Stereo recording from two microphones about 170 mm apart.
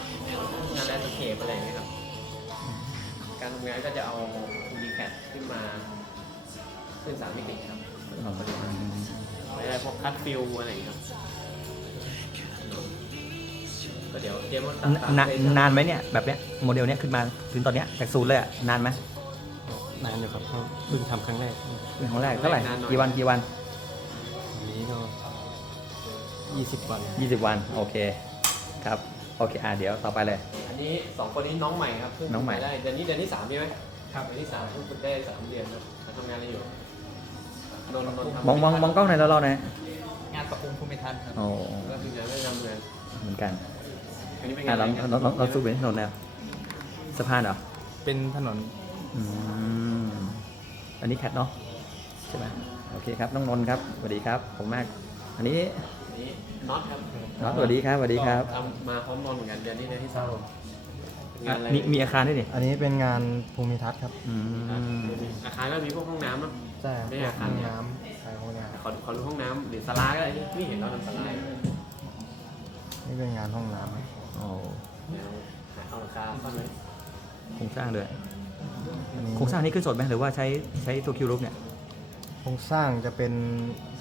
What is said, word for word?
งานแลนด์สเคปอะไรอย่างเงี้ยครับการทำงานก็จะเอา ทู ดี แคด ขึ้นมาขึ้นสามมิติครับเอาปริมาณไม่ได้พวกคัดฟิลอะไรอย่างเงี้ยครับก็เดี๋ยวเตรียมนานไหมเนี่ยแบบเนี้ยโมเดลเนี้ยขึ้นมาถึงตอนเนี้ยจากศูนย์เลยอ่ะนานไหมนานอยู่ครับเพราะเพิ่งทำครั้งแรกเป็นครั้งแรกเท่าไหร่กี่วันกี่วันวันนี้ก็ยี่สิบวันยี่สิบวันโอเคครับโอเคอ่ะเดี๋ยวต่อไปเลยอันนี้สองคนนี้น้องใหม่ครับเพิ่งน้องใหม่ได้เดือนนี้เดือนที่สามใช่ไหมครับเดือนที่สามเพิ่งฝึกได้สามเดือนครับทำงานอะไรอยู่นนท์มองมองมองกล้องในเราๆหน่อยงานปรับปรุงภูมิทัศน์ครับโอ้ก็เป็นงานได้ทำงานเหมือนกันอันนี้เป็นงานเราเราเราสู้เป็นถนนแล้วสะพานเหรอเป็นถนนอืมอันนี้แคทเนาะใช่ไหมโอเคครับน้องนนท์ครับสวัสดีครับผมมากอันนี้นี่น็อตครับน็อตสวัสดีครับสวัสดีครับทำมาพร้อมนนท์เหมือนกันเดือนนี้เดือนที่สามมีมีอาคารด้วยนี่อันนี้เป็นงานภูมิทัศน์ครับอาคารก็มีพวกห้องน้ำมั้งใช่ไม่อาคารน้ำใช่ห้องน้ำขอขอดูห้องน้ำหรือศาลาก็ได้ที่เห็นเราทำศาลานี่เป็นงานห้องน้ำโอ้เอาราคาเข้าเลยโครงสร้างด้วยโครงสร้างนี้ขึ้นสดไหมหรือว่าใช้ใช้ตัวคิวรูปเนี่ยโครงสร้างจะเป็น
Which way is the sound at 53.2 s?
10° left (ahead or behind).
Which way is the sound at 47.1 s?
10° left (ahead or behind).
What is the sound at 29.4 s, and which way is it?
Speech, 10° left (ahead or behind).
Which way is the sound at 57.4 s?
15° left (ahead or behind).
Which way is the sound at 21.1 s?
30° right (ahead or behind).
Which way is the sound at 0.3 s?
35° right (ahead or behind).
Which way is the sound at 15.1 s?
5° left (ahead or behind).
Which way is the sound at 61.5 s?
10° left (ahead or behind).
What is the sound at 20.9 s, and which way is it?
Speech, 35° right (ahead or behind).